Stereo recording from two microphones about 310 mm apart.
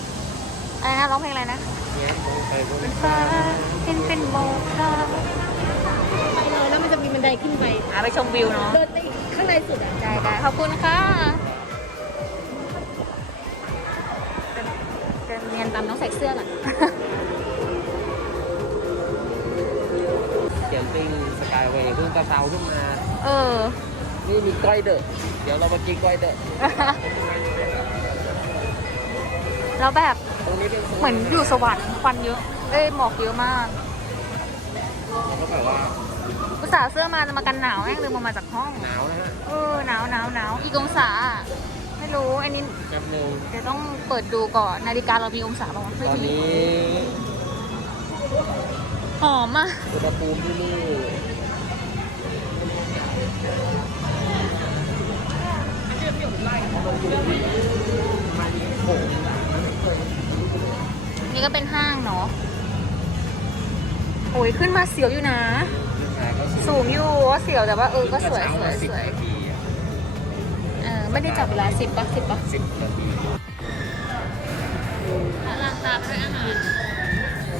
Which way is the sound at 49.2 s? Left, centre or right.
Centre.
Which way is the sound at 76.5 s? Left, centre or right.
Centre.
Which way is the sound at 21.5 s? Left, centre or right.
Right.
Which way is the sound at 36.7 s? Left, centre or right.
Centre.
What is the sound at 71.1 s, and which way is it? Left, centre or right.
A woman's voice, centre.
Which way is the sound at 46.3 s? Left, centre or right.
Right.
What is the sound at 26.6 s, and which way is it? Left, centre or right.
A woman's voice, centre.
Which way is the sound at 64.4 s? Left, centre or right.
Centre.